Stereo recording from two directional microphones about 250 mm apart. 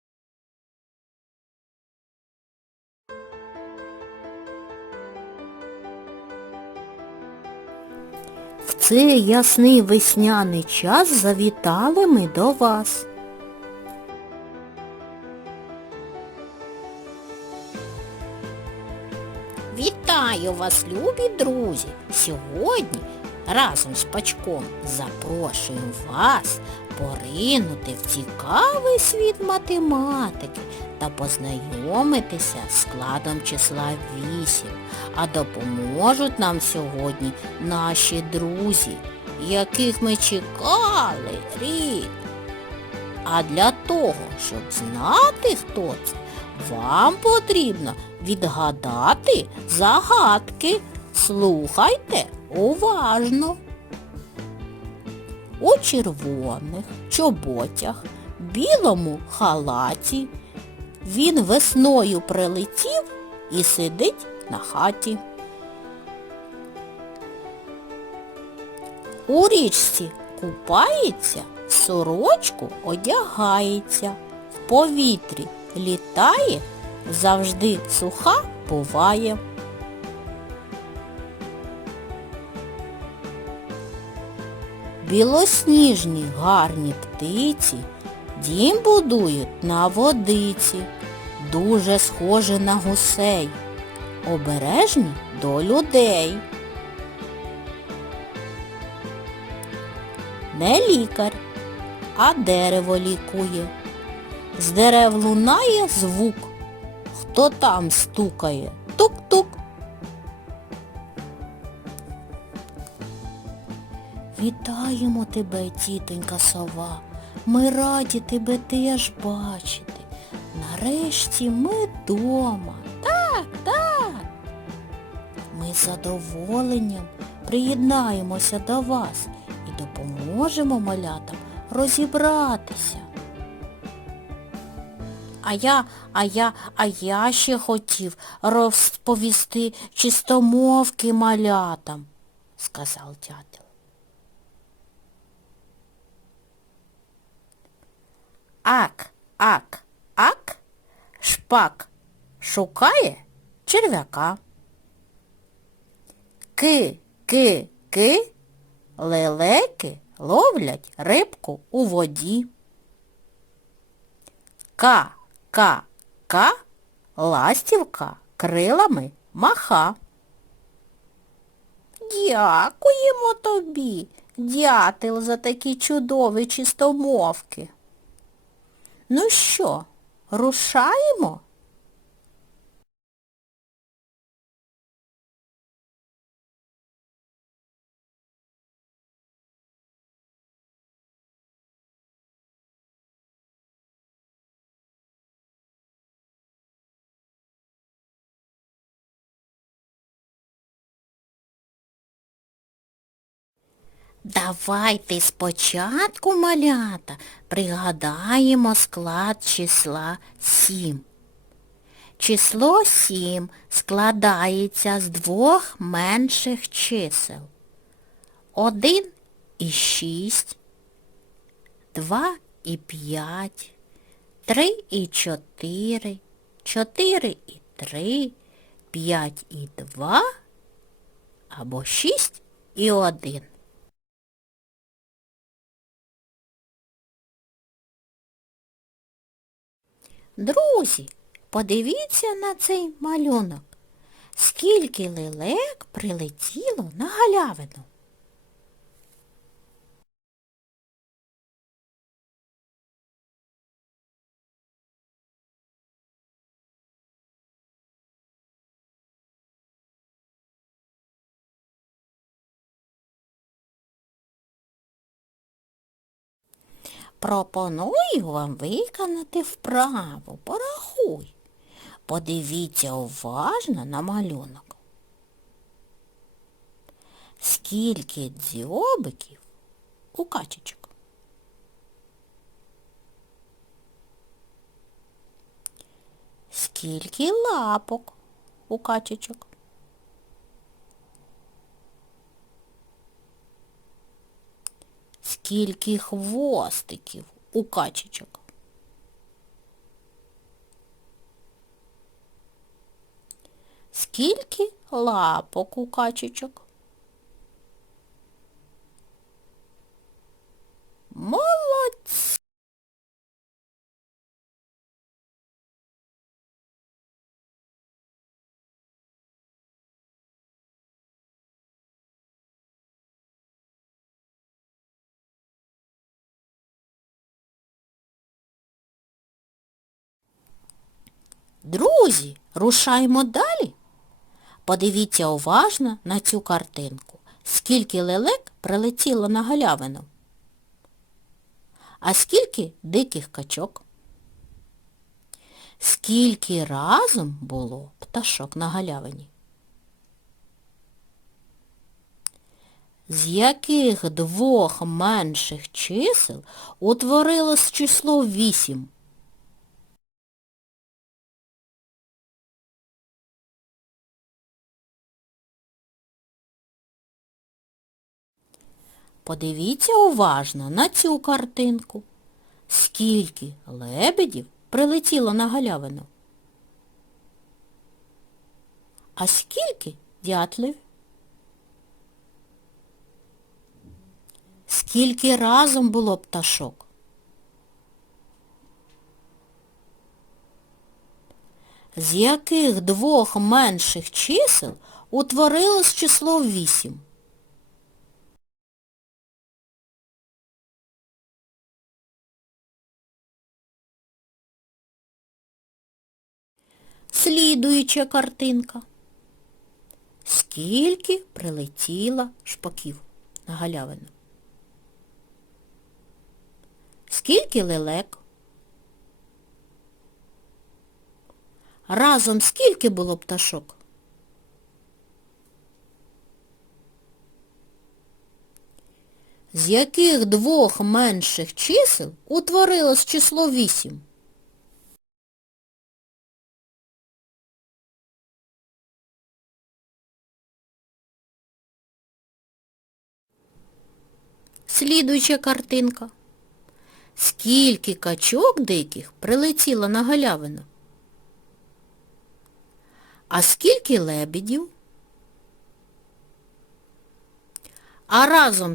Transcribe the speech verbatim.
В цей ясний весняний час завітали ми до вас. Вітаю вас, любі друзі! Сьогодні разом з Пачком запрошуємо вас поринути в цікавий світ математики та познайомитися з складом числа вісім. А допоможуть нам сьогодні наші друзі, яких ми чекали рік. А для того, щоб знати, хто це, вам потрібно відгадати загадки. Слухайте уважно. У червоних чоботях, білому халаті він весною прилетів і сидить на хаті. У річці купається, в сорочку одягається, в повітрі літає, завжди суха буває. Білосніжні гарні птиці дім будують на водиці, дуже схожі на гусей, обережні до людей. Не лікар, а дерево лікує. З дерев лунає звук. Хто там стукає? Тук-тук. Вітаємо тебе, тітонька сова. Ми раді тебе теж бачити. Нарешті ми дома. Так, так. Ми з задоволенням приєднаємося до вас і допоможемо малятам розібратися. А я, а я, а я ще хотів розповісти чистомовки малятам, сказав дятел. Ак, ак, ак, шпак шукає черв'яка. Ки, ки, ки, лелеки ловлять рибку у воді. Ка, ка, ка, ластівка крилами маха. Дякуємо тобі, дятел, за такі чудові чистомовки. Ну що, рушаємо? Давайте спочатку, малята, пригадаємо склад числа сім. Число сім складається з двох менших чисел. один і шість, два і п'ять, три і чотири, чотири і три, п'ять і два, або шість і один. Друзі, подивіться на цей малюнок. Скільки лелек прилетіло на галявину? Пропоную вам виконати вправу. Порахуй. Подивіться уважно на малюнок. Скільки дзьобиків у качечок? Скільки лапок у качечок? Скільки хвостиків у качечок? Скільки лапок у качечок? Молодці! Друзі, рушаємо далі. Подивіться уважно на цю картинку. Скільки лелек прилетіло на галявину? А скільки диких качок? Скільки разом було пташок на галявині? З яких двох менших чисел утворилось число вісім? Подивіться уважно на цю картинку. Скільки лебедів прилетіло на галявину? А скільки дятлів? Скільки разом було пташок? З яких двох менших чисел утворилось число вісім? Слідуюча картинка. Скільки прилетіло шпаків на галявину? Скільки лелек? Разом скільки було пташок? З яких двох менших чисел утворилось число вісім? Слідуюча картинка. Скільки качок диких прилетіло на галявину? А скільки лебедів? А разом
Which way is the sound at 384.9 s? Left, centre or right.
Left.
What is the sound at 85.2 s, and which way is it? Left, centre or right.
Speech, left.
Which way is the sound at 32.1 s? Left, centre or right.
Centre.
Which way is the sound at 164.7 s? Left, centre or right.
Centre.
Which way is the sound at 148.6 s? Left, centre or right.
Centre.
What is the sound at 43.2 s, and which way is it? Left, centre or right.
Speech, centre.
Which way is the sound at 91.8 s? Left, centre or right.
Left.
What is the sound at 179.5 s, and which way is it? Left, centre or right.
A woman's voice, centre.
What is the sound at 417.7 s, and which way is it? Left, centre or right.
Speech, left.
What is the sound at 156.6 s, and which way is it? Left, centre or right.
A woman's voice, centre.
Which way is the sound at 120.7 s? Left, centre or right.
Left.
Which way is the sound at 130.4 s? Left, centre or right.
Left.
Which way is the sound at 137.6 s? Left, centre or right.
Centre.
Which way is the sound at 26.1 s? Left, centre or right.
Centre.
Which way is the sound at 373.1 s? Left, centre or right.
Left.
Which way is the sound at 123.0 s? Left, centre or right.
Left.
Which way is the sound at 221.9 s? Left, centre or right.
Centre.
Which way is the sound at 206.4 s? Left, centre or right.
Centre.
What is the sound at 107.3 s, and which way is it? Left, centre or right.
Speech, left.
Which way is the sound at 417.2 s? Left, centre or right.
Centre.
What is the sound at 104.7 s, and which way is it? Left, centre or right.
Speech, left.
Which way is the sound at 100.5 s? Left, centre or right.
Left.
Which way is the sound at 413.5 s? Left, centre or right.
Centre.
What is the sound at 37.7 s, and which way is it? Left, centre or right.
Speech, centre.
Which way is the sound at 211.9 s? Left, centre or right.
Centre.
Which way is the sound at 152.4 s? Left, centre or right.
Centre.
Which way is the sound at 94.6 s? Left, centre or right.
Left.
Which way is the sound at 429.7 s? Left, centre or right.
Left.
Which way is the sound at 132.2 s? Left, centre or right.
Left.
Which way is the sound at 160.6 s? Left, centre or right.
Centre.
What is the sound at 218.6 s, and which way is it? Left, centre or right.
Speech, centre.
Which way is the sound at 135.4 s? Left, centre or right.
Left.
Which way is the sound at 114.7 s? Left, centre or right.
Left.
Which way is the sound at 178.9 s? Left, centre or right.
Left.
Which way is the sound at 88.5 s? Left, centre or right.
Left.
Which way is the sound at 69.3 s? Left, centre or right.
Left.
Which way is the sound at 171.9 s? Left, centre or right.
Centre.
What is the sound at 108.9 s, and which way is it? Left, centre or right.
Music, left.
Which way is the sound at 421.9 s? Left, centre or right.
Left.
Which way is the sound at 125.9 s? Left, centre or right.
Left.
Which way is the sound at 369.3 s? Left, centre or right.
Centre.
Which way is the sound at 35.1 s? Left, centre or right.
Centre.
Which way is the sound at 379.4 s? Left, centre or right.
Left.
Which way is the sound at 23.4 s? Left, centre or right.
Centre.